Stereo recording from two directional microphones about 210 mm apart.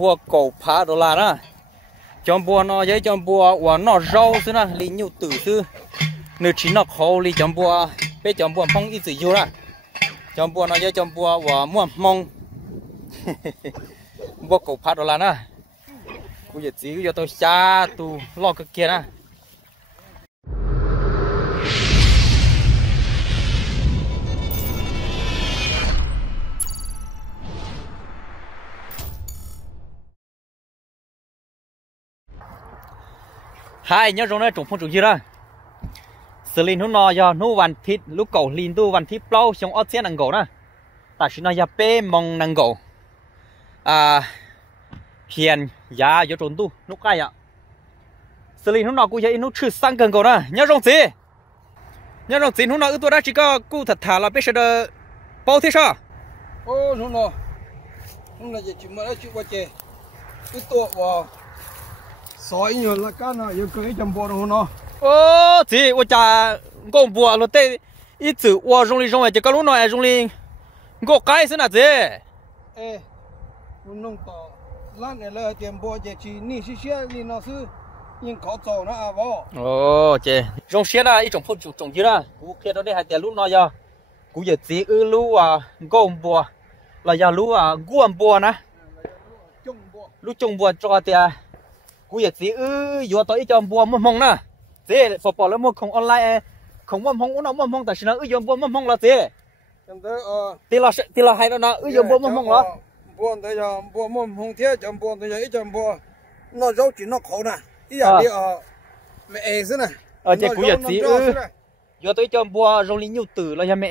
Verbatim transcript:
bùa cổ phá đồ là đó cho bùa nó giấy cho bùa và nó rau xứ nè li nhiều tử xứ nếu chỉ nó khô li cho bùa bé cho bùa mong ít gì vô ra cho bùa nó giấy cho bùa và mua mong bùa cổ phá đồ là nè bây giờ chỉ cho tôi xa tu lo cái kia nè hai nhớ trong đây trồng phong trồng gì đó xử lý nó nò do nó hoàn thịt lúc cầu liền tu hoàn thịt lâu trong ớt xén năng gỗ nè tại vì nó giờ pe mong năng gỗ à hiền giá do trốn tu nó cay ạ xử lý nó nò cũng vậy nó chữ sang cần gỗ nè nhớ trong gì nhớ trong gì nó nò ư tôi đã chỉ có cụ thật thà là biết sẽ được bao thế sao ô nó nò nó là chỉ mà nó chịu qua chè cái tổ vào sỏi nhiều là cá nào yêu cưới chăm bò đâu nó ô chị ôi cha con bò nó tê ít chữ ua trong đi trong này chỉ có lúc nào trong đi có cái thế nào chị ê nông tỏ lan này là tiền bò chỉ ní xí xí đi nó sư nhưng khó trồng nó à bò ô chị trong xí là ít trồng phong trồng trồng gì đó cú kia nó đi hai tiền lúc nào giờ cú giờ chị ư lú à con bò là giờ lú à guông bò nè lú trồng bò cho tiền cú giờ chỉ ư vừa tới cho bùa mông mông nè, thế phổ bỏ lên mua không online không mông mông nó mông mông tại sao ư vừa bùa mông mông là thế, thì là thì là hay nó nó ư vừa bùa mông mông đó, bùa tới giờ bùa mông mông thế cho bùa tới giờ ít cho bùa nó rau chỉ nó khổ nè, ý là đi ở mẹ thế này, ở trên cú giờ chỉ ư vừa tới cho bùa rau lý nhiều tử là nhà mẹ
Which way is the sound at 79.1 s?
10° left (ahead or behind).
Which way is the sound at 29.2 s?
Centre (ahead or behind).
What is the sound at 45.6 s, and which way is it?
Speech, 5° left (ahead or behind).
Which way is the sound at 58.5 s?
30° left (ahead or behind).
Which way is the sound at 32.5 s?
15° right (ahead or behind).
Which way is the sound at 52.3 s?
Centre (ahead or behind).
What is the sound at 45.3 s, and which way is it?
Speech, centre (ahead or behind).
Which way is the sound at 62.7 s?
10° left (ahead or behind).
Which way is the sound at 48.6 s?
Centre (ahead or behind).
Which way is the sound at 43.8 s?
Centre (ahead or behind).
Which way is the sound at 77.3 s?
25° left (ahead or behind).